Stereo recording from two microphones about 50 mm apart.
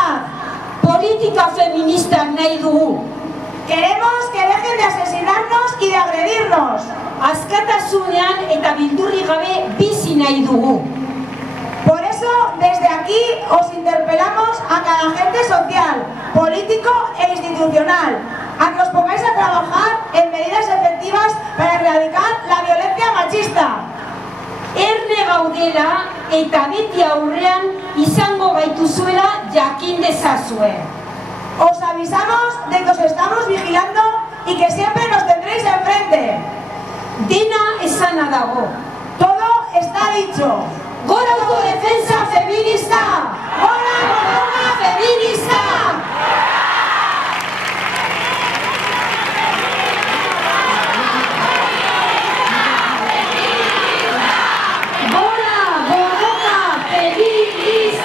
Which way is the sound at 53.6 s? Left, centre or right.
Centre.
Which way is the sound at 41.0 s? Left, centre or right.
Centre.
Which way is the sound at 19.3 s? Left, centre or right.
Centre.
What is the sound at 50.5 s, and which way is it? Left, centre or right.
Run, right.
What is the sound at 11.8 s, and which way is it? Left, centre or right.
A woman's voice, centre.